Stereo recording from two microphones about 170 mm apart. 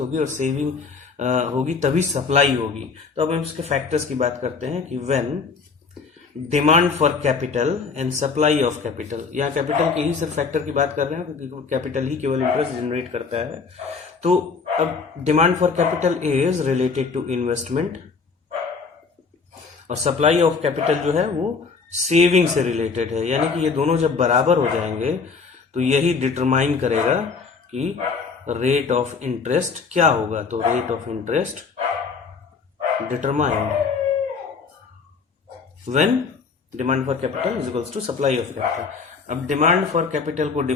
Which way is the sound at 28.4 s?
45° right (ahead or behind).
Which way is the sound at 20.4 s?
35° right (ahead or behind).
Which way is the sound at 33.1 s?
45° right (ahead or behind).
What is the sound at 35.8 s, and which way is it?
A man's voice, 45° right (ahead or behind).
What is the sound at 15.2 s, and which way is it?
Speech, 40° right (ahead or behind).